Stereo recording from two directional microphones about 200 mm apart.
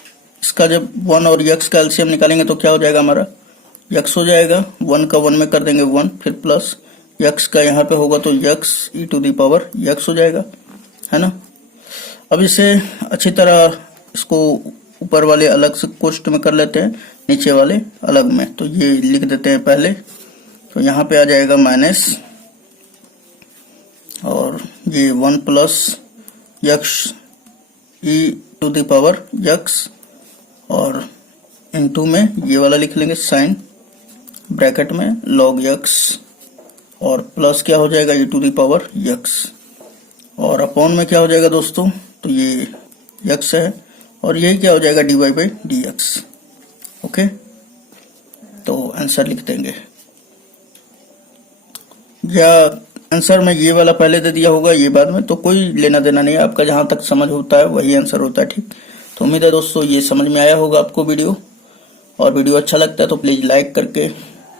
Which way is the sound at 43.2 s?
40° left (ahead or behind).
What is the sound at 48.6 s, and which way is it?
Speech, 40° left (ahead or behind).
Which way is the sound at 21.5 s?
45° left (ahead or behind).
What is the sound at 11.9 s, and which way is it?
Speech, 40° left (ahead or behind).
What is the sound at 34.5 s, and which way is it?
Speech, 40° left (ahead or behind).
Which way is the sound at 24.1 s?
45° left (ahead or behind).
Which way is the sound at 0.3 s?
40° left (ahead or behind).